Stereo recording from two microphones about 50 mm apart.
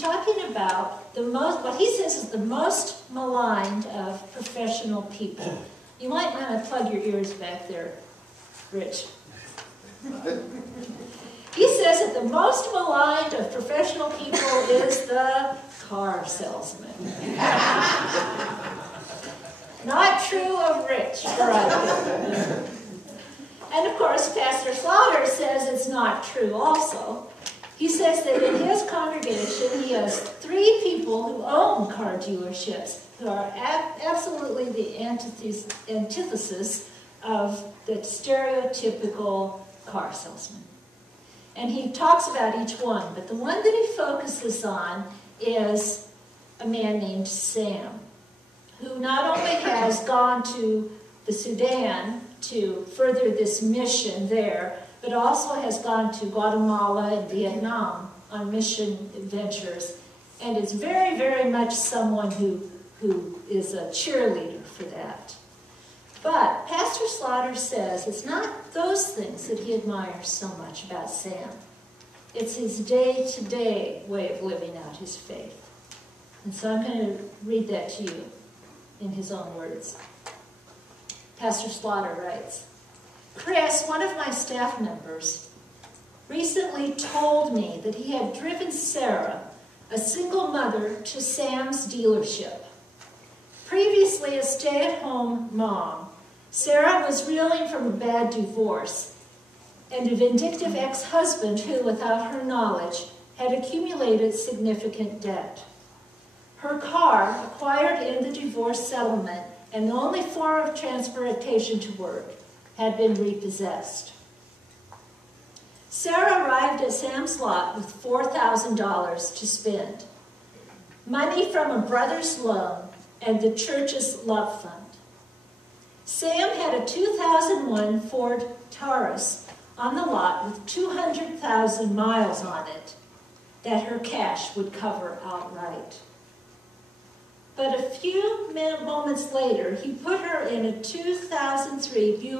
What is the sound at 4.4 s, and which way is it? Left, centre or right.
Snicker, centre.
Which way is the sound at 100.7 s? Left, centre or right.
Centre.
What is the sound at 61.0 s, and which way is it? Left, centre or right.
A man's voice, centre.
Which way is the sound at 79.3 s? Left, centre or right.
Centre.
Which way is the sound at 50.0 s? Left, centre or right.
Centre.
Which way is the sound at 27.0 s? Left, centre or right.
Centre.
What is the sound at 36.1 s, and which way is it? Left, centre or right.
A woman's voice, centre.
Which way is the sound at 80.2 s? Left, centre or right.
Centre.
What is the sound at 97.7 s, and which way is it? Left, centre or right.
A man's voice, centre.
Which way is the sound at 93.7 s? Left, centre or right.
Centre.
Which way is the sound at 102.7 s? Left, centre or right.
Centre.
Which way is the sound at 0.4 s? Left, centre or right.
Centre.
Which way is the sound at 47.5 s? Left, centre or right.
Centre.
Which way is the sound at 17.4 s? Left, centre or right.
Centre.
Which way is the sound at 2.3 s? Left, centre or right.
Centre.